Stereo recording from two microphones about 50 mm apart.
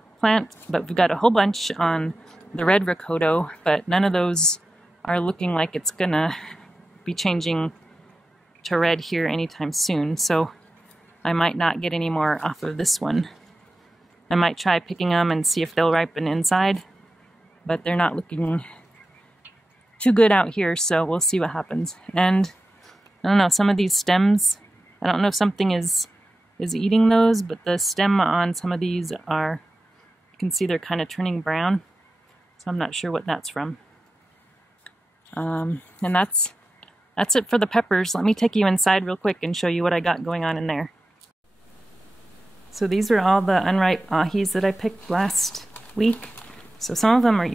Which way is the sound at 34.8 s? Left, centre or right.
Left.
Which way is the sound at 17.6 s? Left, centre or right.
Centre.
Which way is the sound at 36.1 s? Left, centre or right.
Left.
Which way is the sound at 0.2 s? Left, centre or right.
Centre.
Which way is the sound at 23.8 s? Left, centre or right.
Centre.